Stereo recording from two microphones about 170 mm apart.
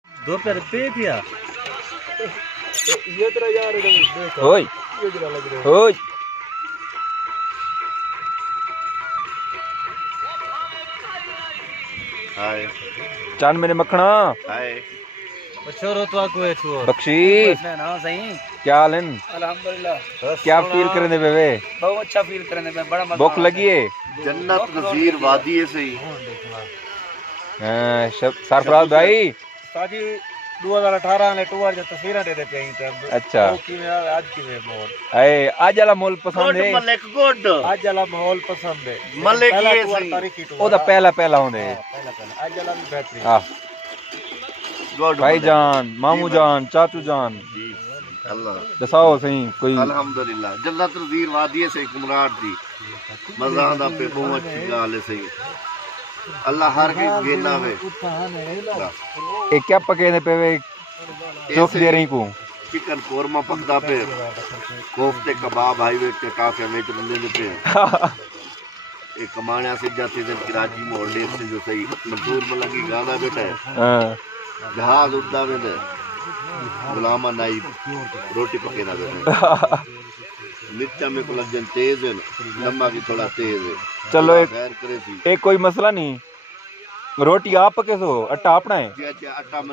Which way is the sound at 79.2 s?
25° left (ahead or behind).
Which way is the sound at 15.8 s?
Centre (ahead or behind).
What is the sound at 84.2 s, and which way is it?
Speech, 25° left (ahead or behind).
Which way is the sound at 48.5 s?
25° left (ahead or behind).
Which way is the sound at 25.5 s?
5° right (ahead or behind).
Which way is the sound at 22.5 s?
10° left (ahead or behind).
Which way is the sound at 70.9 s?
15° right (ahead or behind).